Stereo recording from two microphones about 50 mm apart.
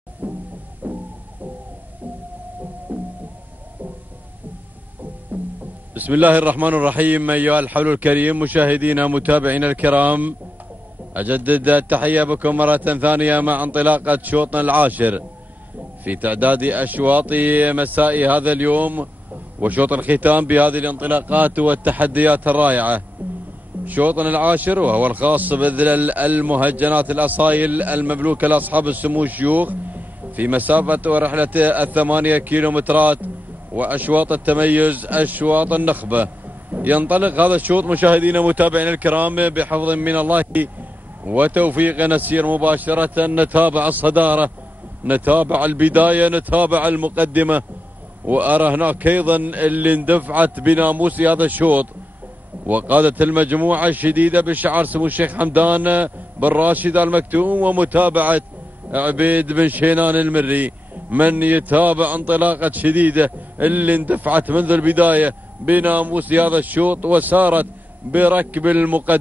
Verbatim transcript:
بسم الله الرحمن الرحيم. أيها الحول الكريم مشاهدينا متابعينا الكرام، أجدد التحية بكم مرة ثانية مع انطلاقة شوطنا العاشر في تعداد أشواط مساء هذا اليوم، وشوط الختام بهذه الانطلاقات والتحديات الرائعة. شوطنا العاشر وهو الخاص بذلل المهجنات الأصايل المملوكة لأصحاب السمو الشيوخ في مسافة ورحلة الثمانية كيلومترات وأشواط التميز أشواط النخبة. ينطلق هذا الشوط مشاهدينا متابعينا الكرام بحفظ من الله وتوفيق، نسير مباشرة نتابع الصدارة، نتابع البداية، نتابع المقدمة، وأرى هناك أيضا اللي اندفعت بناموس هذا الشوط وقادت المجموعة الشديدة بشعار سمو الشيخ حمدان بن راشد المكتوم ومتابعة عبيد بن شينان المري. من يتابع انطلاقة شديدة اللي اندفعت منذ البداية بناموس هذا الشوط وسارت بركب المقدمة.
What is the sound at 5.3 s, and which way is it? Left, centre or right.
Music, right.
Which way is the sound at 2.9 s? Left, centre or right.
Right.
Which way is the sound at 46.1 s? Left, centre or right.
Right.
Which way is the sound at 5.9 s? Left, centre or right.
Right.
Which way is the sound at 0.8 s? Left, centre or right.
Right.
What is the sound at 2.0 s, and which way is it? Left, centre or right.
Throbbing, right.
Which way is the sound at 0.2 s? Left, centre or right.
Right.